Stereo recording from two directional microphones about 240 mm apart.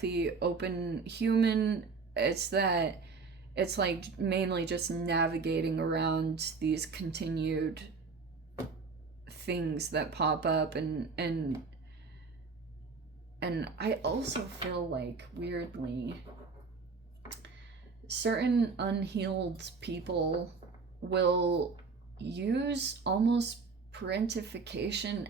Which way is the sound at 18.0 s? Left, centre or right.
Right.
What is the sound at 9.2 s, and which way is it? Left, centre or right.
A woman's voice, right.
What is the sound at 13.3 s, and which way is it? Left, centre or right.
Speech, right.